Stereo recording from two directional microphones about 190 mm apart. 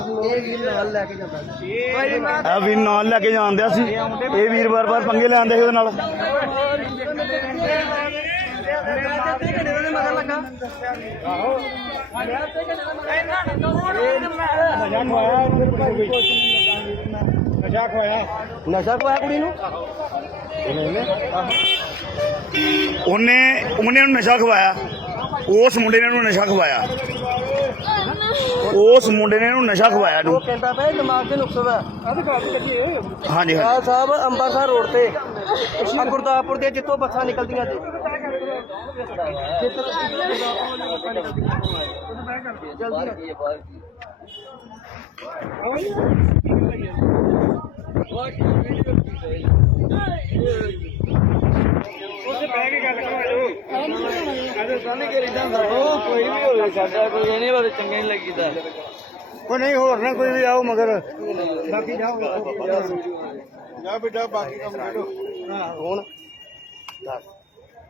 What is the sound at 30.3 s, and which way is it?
Speech, 15° right (ahead or behind).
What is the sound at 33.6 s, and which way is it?
A man's voice, 15° right (ahead or behind).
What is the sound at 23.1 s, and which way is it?
A man's voice, 45° right (ahead or behind).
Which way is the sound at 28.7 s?
55° right (ahead or behind).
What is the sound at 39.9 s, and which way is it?
Speech, centre (ahead or behind).